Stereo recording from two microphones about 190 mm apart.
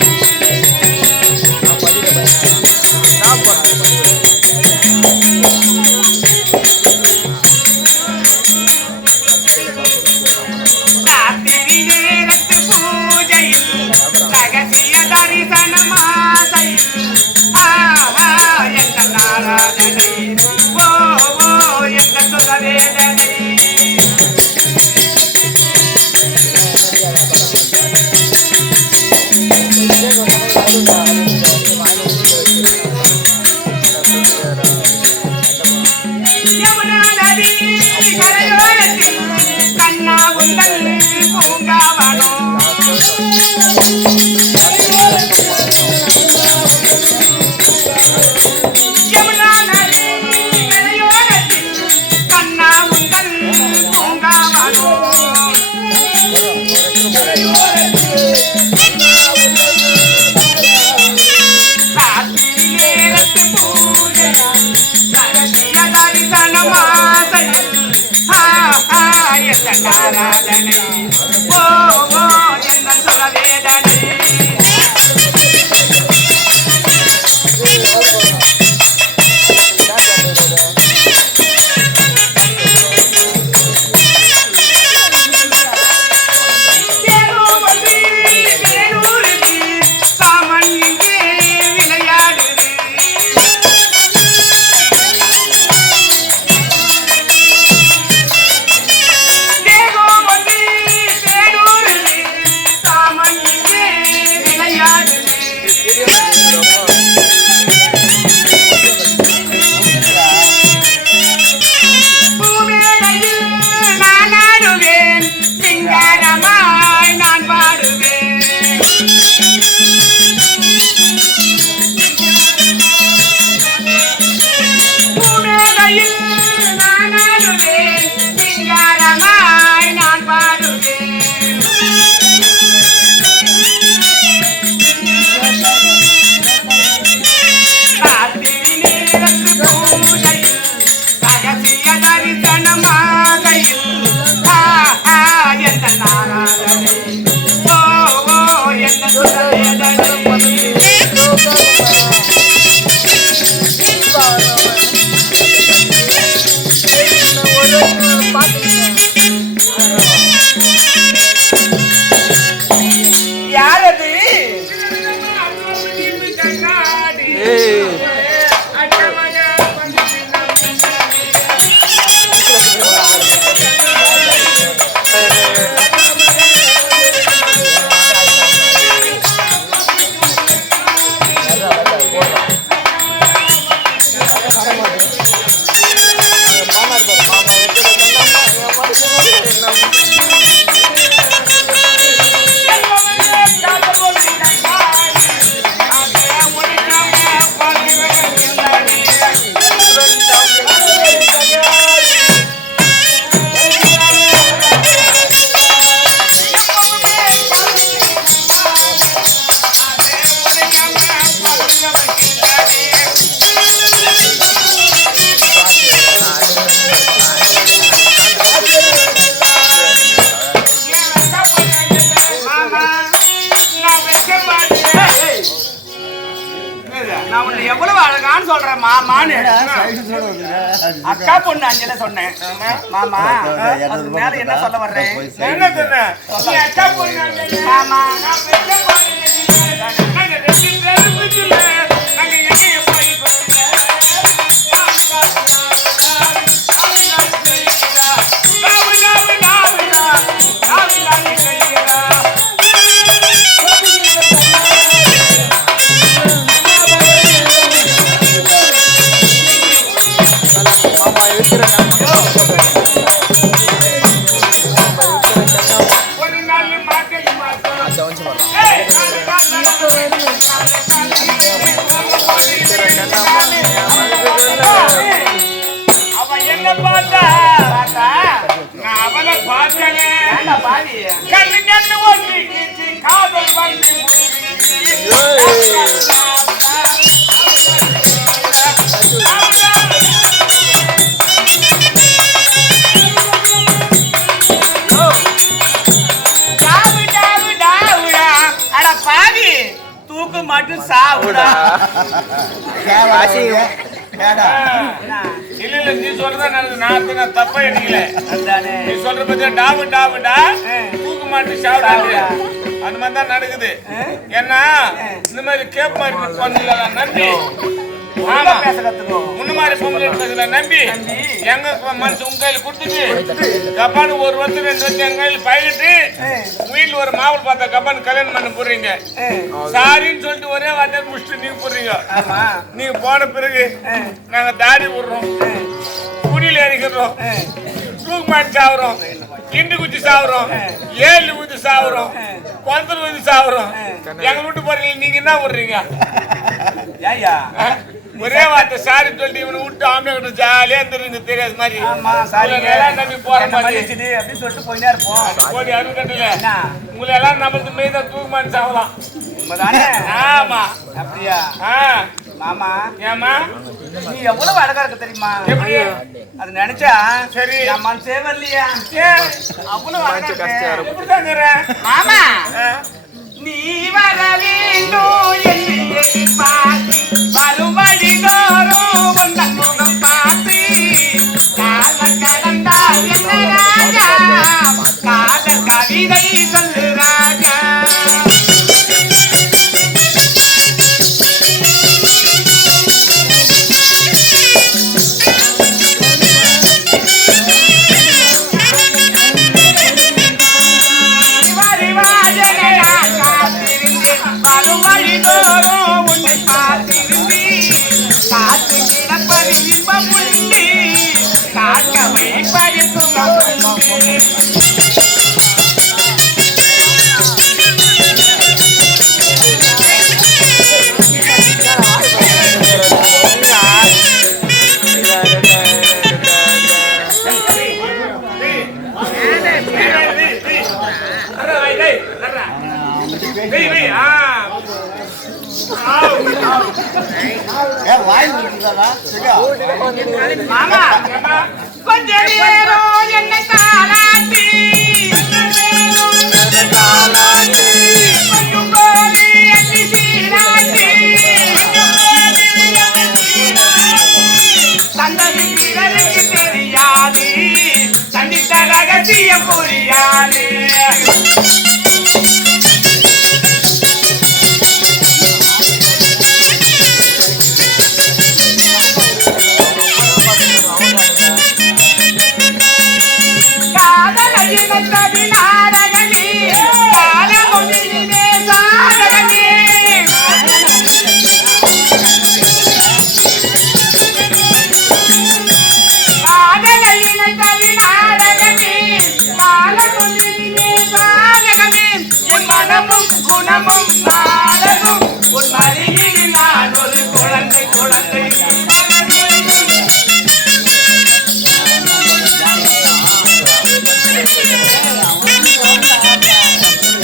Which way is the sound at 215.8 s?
Centre (ahead or behind).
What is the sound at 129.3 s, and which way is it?
Music, centre (ahead or behind).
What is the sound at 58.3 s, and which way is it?
Music, centre (ahead or behind).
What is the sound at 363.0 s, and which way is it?
Speech, 10° right (ahead or behind).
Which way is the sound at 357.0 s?
5° right (ahead or behind).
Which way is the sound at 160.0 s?
Centre (ahead or behind).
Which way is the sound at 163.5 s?
10° left (ahead or behind).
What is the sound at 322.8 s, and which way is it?
A man's voice, 5° right (ahead or behind).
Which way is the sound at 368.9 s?
10° right (ahead or behind).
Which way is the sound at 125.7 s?
5° right (ahead or behind).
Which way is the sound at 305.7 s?
5° right (ahead or behind).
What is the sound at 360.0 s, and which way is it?
A man's voice, 5° right (ahead or behind).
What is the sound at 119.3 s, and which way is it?
Music, 5° right (ahead or behind).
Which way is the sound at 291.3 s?
Centre (ahead or behind).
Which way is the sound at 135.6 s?
5° right (ahead or behind).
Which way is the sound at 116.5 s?
5° left (ahead or behind).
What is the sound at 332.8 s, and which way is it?
A man's voice, 5° right (ahead or behind).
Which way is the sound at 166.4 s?
15° right (ahead or behind).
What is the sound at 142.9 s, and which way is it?
Music, centre (ahead or behind).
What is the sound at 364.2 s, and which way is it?
A man's voice, 5° left (ahead or behind).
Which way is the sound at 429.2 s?
60° left (ahead or behind).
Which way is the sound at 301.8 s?
50° right (ahead or behind).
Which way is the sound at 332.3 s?
15° left (ahead or behind).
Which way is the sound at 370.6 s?
5° right (ahead or behind).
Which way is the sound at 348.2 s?
Centre (ahead or behind).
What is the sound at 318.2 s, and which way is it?
Speech, 5° right (ahead or behind).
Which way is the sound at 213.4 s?
Centre (ahead or behind).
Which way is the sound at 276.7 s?
10° left (ahead or behind).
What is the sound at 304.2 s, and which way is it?
Speech, 45° right (ahead or behind).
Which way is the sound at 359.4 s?
10° left (ahead or behind).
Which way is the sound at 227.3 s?
Centre (ahead or behind).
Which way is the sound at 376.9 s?
10° right (ahead or behind).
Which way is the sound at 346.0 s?
45° right (ahead or behind).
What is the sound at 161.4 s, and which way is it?
Music, centre (ahead or behind).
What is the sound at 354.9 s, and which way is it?
A man's voice, 10° right (ahead or behind).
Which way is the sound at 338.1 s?
5° right (ahead or behind).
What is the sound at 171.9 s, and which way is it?
Music, centre (ahead or behind).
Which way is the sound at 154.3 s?
Centre (ahead or behind).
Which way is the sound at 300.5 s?
Centre (ahead or behind).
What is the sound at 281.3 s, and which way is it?
Speech, 10° left (ahead or behind).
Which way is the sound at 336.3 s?
Centre (ahead or behind).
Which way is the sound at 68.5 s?
5° left (ahead or behind).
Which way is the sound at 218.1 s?
Centre (ahead or behind).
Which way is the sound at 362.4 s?
10° left (ahead or behind).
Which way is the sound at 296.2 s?
Centre (ahead or behind).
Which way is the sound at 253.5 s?
5° right (ahead or behind).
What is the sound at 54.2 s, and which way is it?
Music, centre (ahead or behind).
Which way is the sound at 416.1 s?
Centre (ahead or behind).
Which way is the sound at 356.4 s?
10° left (ahead or behind).